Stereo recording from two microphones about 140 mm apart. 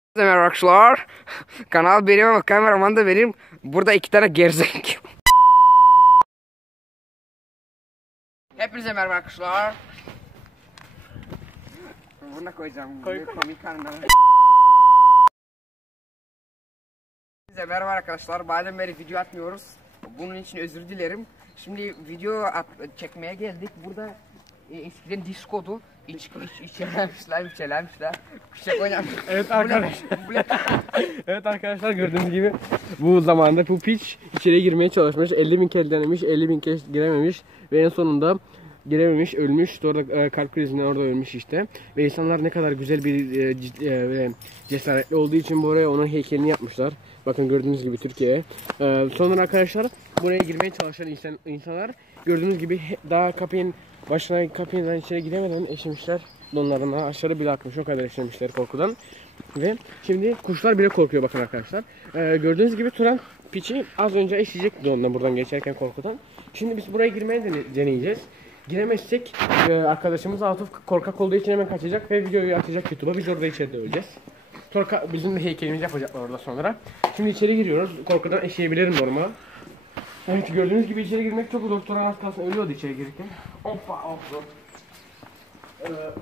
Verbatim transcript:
Merhaba arkadaşlar. Kanal benim ama kameraman da benim. Burada iki tane gerizek. Hepinize merhaba arkadaşlar. Buna koyacağım. Koy, koy. Komik anlar. Hepinize merhaba arkadaşlar. Bazen beri video atmıyoruz. Bunun için özür dilerim. Şimdi video at çekmeye geldik. Burada e, eskiden diskodu. İç, iç, içelenmişler, içelenmişler. Kuşak oynamışlar. Evet arkadaşlar. Evet arkadaşlar, gördüğünüz gibi bu zamanda bu piç içeri girmeye çalışmış. elli bin kez denemiş, elli bin kez girememiş ve en sonunda girememiş, ölmüş. Orada e, kalp krizinden orada ölmüş işte. Ve insanlar ne kadar güzel bir e, e, cesaretli olduğu için buraya onun heykelini yapmışlar. Bakın gördüğünüz gibi Türkiye'ye. E, sonra arkadaşlar buraya girmeye çalışan insan, insanlar gördüğünüz gibi daha kapının başına kapından içeri gidemeden eşemişler donlarına, aşağı bile atmış, o kadar eşemişler korkudan. Ve şimdi kuşlar bile korkuyor bakın arkadaşlar. Ee, gördüğünüz gibi Turan piçi az önce eşecek donla buradan geçerken korkudan. Şimdi biz buraya girmeye deneyeceğiz. Giremezsek e, arkadaşımız Altuf korkak olduğu için hemen kaçacak ve videoyu atacak YouTube'a. Biz orada içeride öleceğiz. Sonra bizim de heykelimizi yapacaklar orada sonra. Şimdi içeri giriyoruz. Korkudan eşeyebilirim normal. Evet, gördüğünüz gibi içeri girmek çok zor. Turan az kalsın ölüyordu içeri girirken. Hoppa hoppa. Ee,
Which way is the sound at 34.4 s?
55° right (ahead or behind).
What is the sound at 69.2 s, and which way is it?
Speech, 40° right (ahead or behind).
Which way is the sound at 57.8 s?
55° right (ahead or behind).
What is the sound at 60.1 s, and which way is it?
Speech, 80° right.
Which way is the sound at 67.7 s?
90° right.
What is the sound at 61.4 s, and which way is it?
Speech, 90° right.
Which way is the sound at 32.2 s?
10° left (ahead or behind).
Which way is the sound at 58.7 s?
40° right (ahead or behind).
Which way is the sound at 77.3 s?
40° right (ahead or behind).